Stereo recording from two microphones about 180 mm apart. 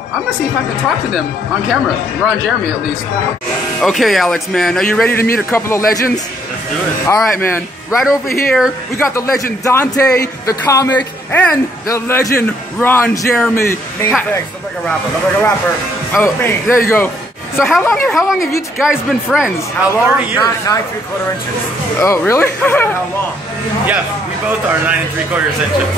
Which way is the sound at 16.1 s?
10° left (ahead or behind).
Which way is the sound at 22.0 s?
15° left (ahead or behind).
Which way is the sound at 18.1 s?
Centre (ahead or behind).